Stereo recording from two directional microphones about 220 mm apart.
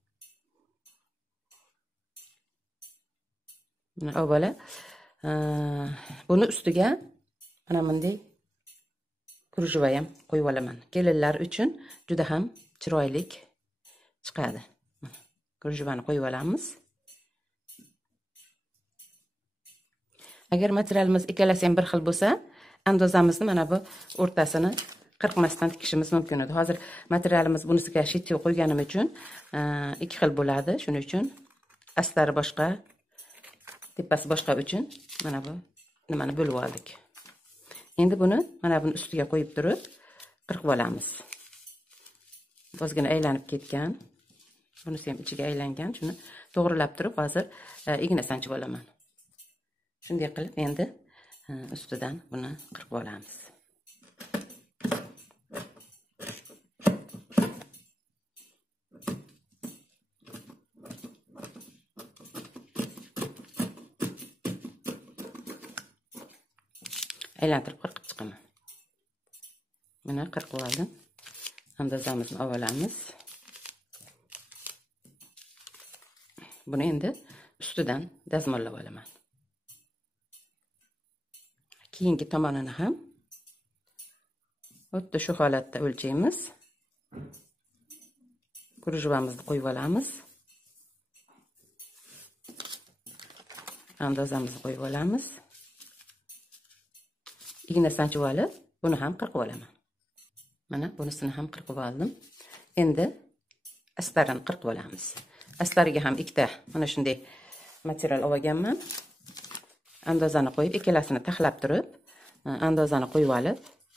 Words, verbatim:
Avvalo buni ustiga mana bunday krujeva ham qo'yib olaman. Kelinlar uchun juda ham chiroyli chiqadi. Krujevani qo'yib olamiz. Agar materialimiz ikkalasi ham bir xil bo'lsa, andozamizni mana bu o'rtasini qirqmasdan tikishimiz mumkin edi. Hozir materialimiz bunisiga shityo qo'yganim uchun ikki xil bo'ladi. Shuning uchun astari boshqa, tepasi boshqa uchun mana bu nimani bo'lib oldik. Endi buni mana buni ustiga qo'yib turib qirqib olamiz. Ozgina aylanib ketgan. Bunisi ham ichiga aylangan. Shuni to'g'rilab turib hozir igna sanchib olaman. Shunday qilib endi ustidan buni qirqib olamiz. Aylantirib qirqib chiqaman. Mana qirqib oldim. Andozamizni olamiz. Buni endi ustidan dazmollab olaman. Keyingi tomonini ham xuddi shu holatda o'lchaymiz. Krujevamizni qo'yib olamiz. Andozamizni qo'yib olamiz. Igna sanchib olib, buni ham qirqib olaman. Mana bunisini ham qirqib oldim. Endi astarini qirqib olamiz. Astariga ham ikkita mana shunday material olganman. Andozani qo'yib, ikkalasini taxlab turib, andozani qo'yib olib,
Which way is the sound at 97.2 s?
5° left (ahead or behind).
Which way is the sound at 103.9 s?
Centre (ahead or behind).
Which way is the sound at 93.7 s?
5° left (ahead or behind).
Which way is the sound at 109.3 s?
15° left (ahead or behind).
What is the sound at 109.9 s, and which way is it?
Speech, centre (ahead or behind).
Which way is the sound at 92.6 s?
20° right (ahead or behind).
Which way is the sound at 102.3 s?
10° left (ahead or behind).